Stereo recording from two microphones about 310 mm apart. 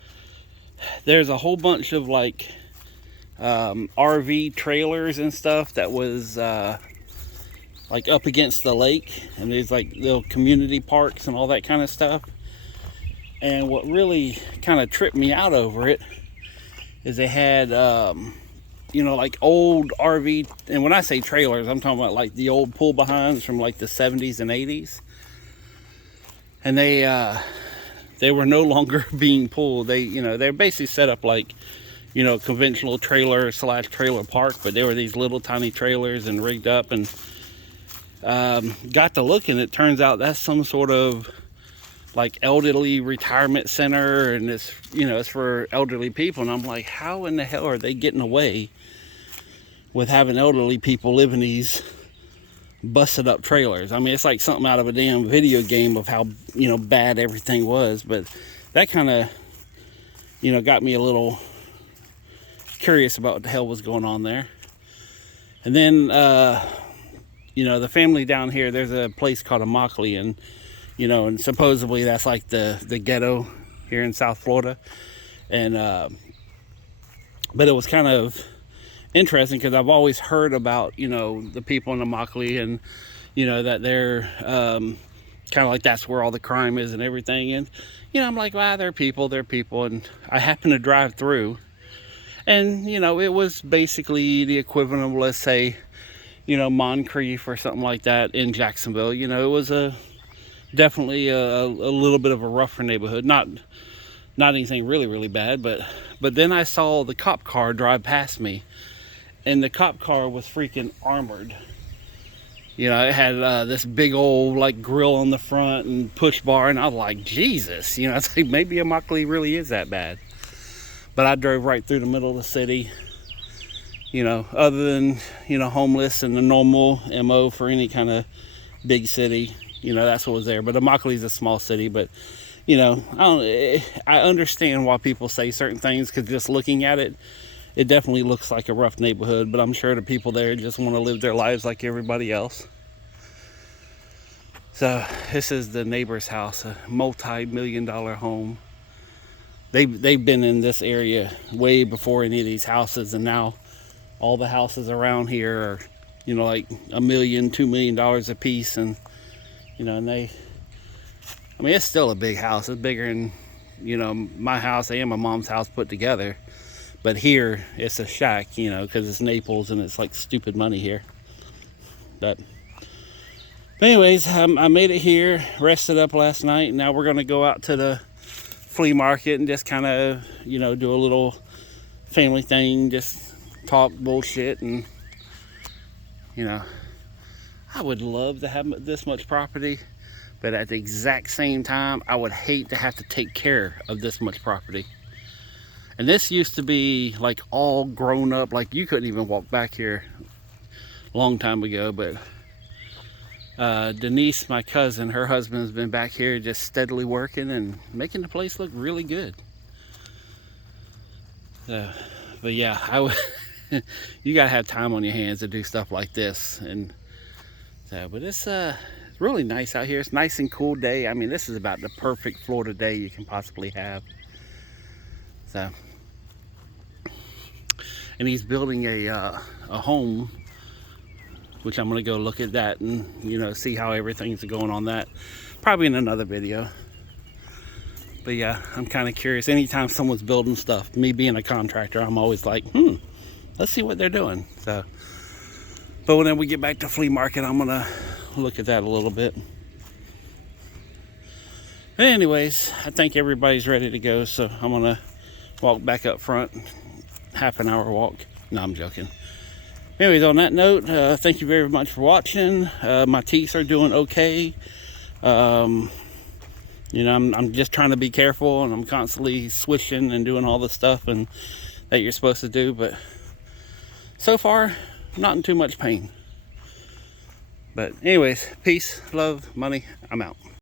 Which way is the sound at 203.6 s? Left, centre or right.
Centre.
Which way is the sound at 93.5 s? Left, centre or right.
Centre.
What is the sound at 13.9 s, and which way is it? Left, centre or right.
Speech, left.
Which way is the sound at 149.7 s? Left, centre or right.
Centre.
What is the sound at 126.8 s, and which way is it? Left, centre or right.
Speech, left.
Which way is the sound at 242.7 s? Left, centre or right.
Centre.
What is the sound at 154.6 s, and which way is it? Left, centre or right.
Speech, left.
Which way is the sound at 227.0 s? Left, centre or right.
Centre.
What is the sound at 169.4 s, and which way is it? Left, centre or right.
Speech, left.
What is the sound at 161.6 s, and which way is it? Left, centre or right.
Speech, centre.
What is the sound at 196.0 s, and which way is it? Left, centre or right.
Speech, centre.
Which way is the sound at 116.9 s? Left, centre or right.
Centre.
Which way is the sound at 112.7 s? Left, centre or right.
Centre.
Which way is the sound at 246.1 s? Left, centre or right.
Centre.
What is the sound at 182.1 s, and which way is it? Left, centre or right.
Speech, left.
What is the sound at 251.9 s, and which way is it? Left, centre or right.
Speech, centre.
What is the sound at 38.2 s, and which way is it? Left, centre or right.
Speech, centre.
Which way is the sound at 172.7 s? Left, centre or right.
Left.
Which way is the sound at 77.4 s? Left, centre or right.
Left.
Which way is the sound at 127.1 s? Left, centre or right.
Left.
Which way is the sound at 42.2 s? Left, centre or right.
Centre.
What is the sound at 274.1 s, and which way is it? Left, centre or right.
Speech, centre.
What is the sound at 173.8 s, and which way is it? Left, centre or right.
Speech, left.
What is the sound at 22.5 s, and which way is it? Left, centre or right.
Speech, left.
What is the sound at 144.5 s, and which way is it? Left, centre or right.
Speech, centre.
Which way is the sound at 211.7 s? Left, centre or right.
Right.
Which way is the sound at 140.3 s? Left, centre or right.
Centre.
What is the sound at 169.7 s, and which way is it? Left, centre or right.
Speech, left.